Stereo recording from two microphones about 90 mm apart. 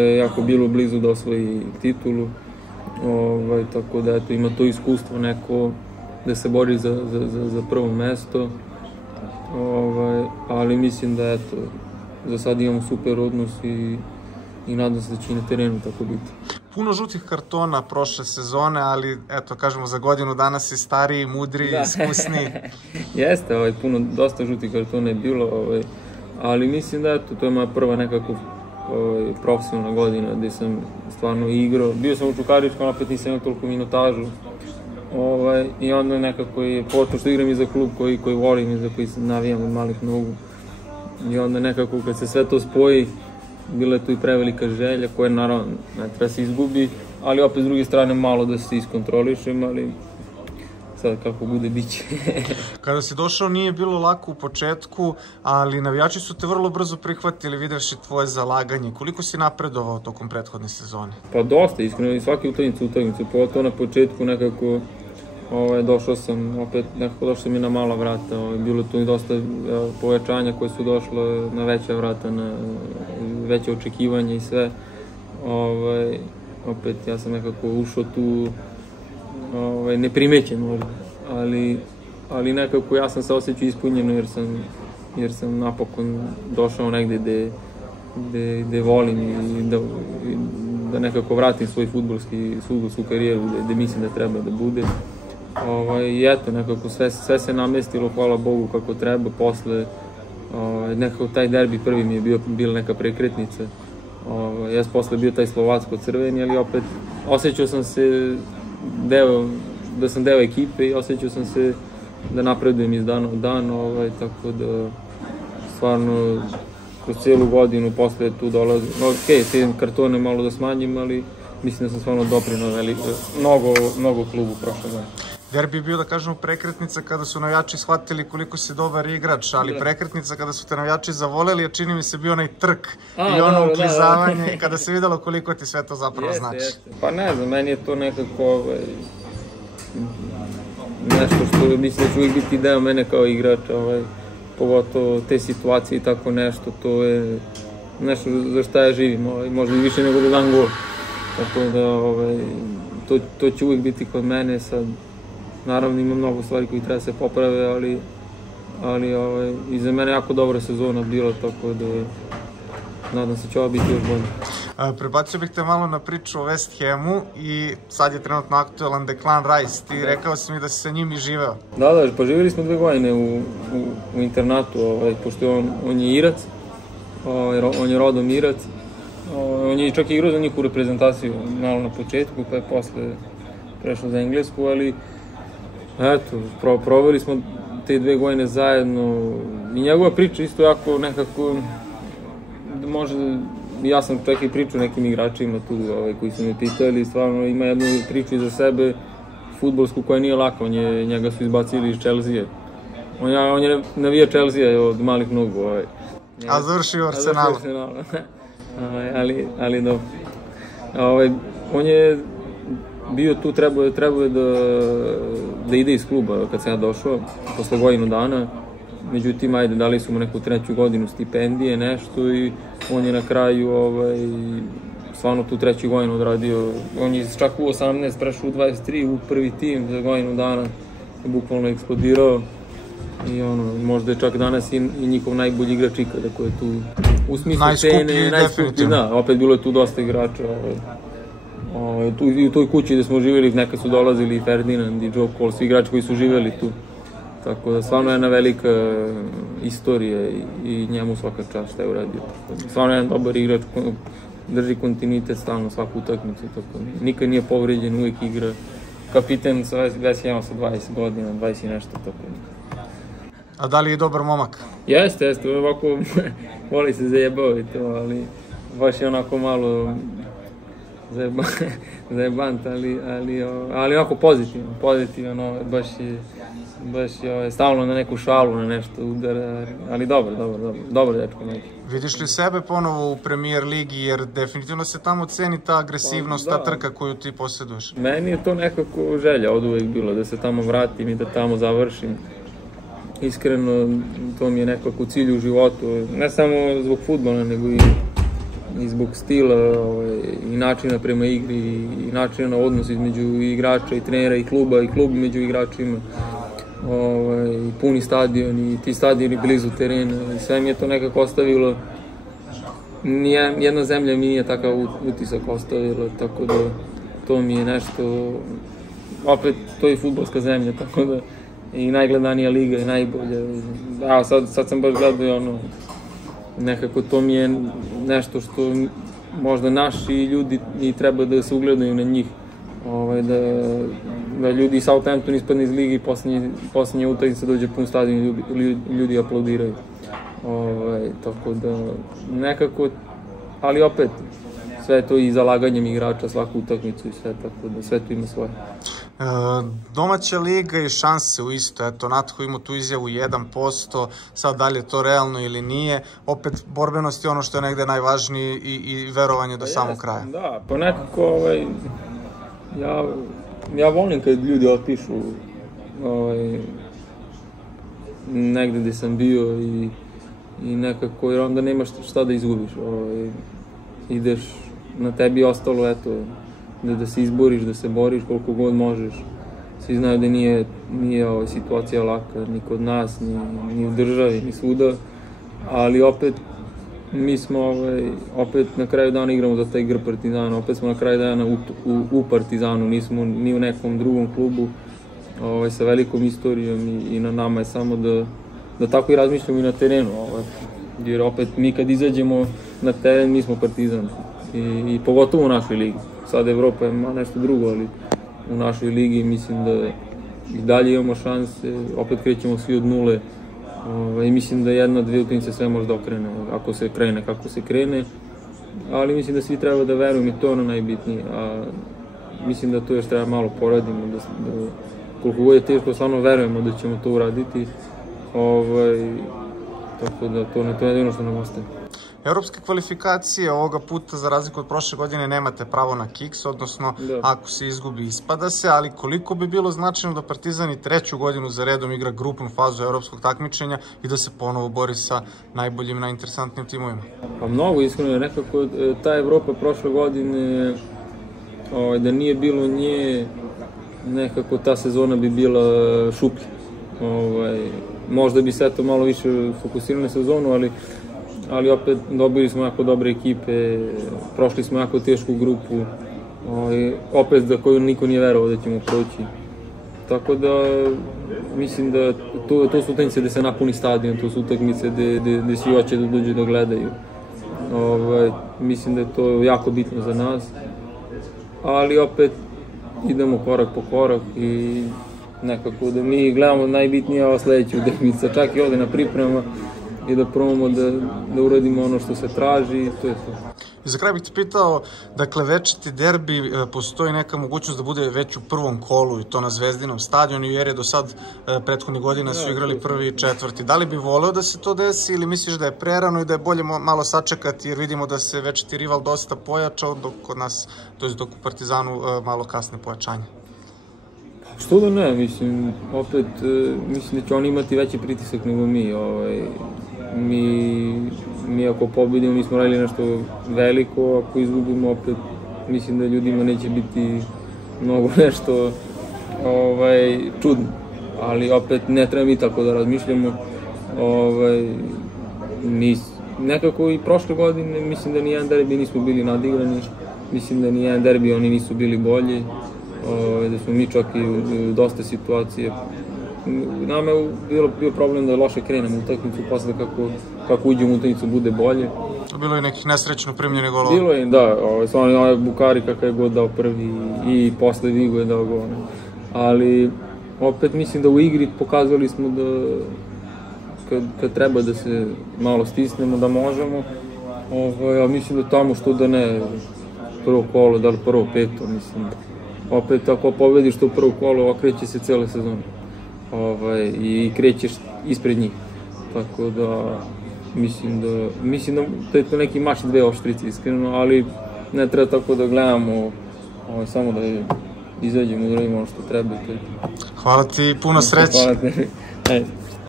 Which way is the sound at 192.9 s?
10° right (ahead or behind).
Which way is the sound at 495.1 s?
50° right (ahead or behind).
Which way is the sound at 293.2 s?
10° right (ahead or behind).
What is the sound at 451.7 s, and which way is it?
Speech, 10° right (ahead or behind).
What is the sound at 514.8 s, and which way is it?
Speech, 20° right (ahead or behind).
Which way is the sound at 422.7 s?
5° right (ahead or behind).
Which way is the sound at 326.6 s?
5° right (ahead or behind).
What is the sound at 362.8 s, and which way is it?
A man's voice, 15° right (ahead or behind).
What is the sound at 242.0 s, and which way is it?
Speech, 25° right (ahead or behind).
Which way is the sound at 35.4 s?
20° right (ahead or behind).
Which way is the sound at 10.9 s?
30° right (ahead or behind).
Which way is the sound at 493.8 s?
60° right (ahead or behind).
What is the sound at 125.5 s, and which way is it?
A man's voice, 65° right (ahead or behind).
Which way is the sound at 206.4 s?
50° right (ahead or behind).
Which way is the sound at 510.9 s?
85° right.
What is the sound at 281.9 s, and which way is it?
A man's voice, 55° right (ahead or behind).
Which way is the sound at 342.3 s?
15° right (ahead or behind).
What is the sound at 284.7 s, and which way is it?
Speech, 70° right (ahead or behind).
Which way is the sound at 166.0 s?
75° right (ahead or behind).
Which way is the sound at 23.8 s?
10° right (ahead or behind).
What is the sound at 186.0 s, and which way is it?
Speech, 15° right (ahead or behind).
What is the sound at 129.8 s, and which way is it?
A man's voice, 60° right (ahead or behind).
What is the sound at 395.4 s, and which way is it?
A man's voice, 10° right (ahead or behind).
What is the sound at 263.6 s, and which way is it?
A man's voice, 55° right (ahead or behind).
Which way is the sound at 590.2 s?
90° right.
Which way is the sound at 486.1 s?
20° right (ahead or behind).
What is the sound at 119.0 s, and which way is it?
Speech, 10° right (ahead or behind).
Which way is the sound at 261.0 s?
15° right (ahead or behind).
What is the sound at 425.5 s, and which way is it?
A man's voice, 5° right (ahead or behind).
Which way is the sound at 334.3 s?
15° right (ahead or behind).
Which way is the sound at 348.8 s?
55° right (ahead or behind).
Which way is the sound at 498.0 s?
90° right.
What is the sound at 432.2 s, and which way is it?
A man's voice, 65° right (ahead or behind).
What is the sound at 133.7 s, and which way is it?
A man's voice, 65° right (ahead or behind).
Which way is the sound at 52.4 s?
85° right.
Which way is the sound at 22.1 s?
90° right.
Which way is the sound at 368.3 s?
10° right (ahead or behind).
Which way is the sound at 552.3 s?
70° right (ahead or behind).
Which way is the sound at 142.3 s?
15° right (ahead or behind).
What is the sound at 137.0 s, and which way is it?
Speech, 5° right (ahead or behind).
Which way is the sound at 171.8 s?
30° right (ahead or behind).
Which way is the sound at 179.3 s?
5° right (ahead or behind).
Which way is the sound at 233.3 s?
15° right (ahead or behind).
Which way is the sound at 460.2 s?
20° right (ahead or behind).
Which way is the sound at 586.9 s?
30° right (ahead or behind).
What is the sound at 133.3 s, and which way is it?
A man's voice, 90° right.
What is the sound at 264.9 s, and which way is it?
Speech, 15° right (ahead or behind).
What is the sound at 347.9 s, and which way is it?
A man's voice, 10° right (ahead or behind).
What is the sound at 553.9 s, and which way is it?
A man's voice, 10° right (ahead or behind).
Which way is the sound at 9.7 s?
10° right (ahead or behind).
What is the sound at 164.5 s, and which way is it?
Speech, 60° right (ahead or behind).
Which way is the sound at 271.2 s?
15° right (ahead or behind).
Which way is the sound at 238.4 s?
55° right (ahead or behind).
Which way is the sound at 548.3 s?
25° right (ahead or behind).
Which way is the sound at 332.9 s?
15° right (ahead or behind).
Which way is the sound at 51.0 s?
15° right (ahead or behind).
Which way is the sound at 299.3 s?
10° right (ahead or behind).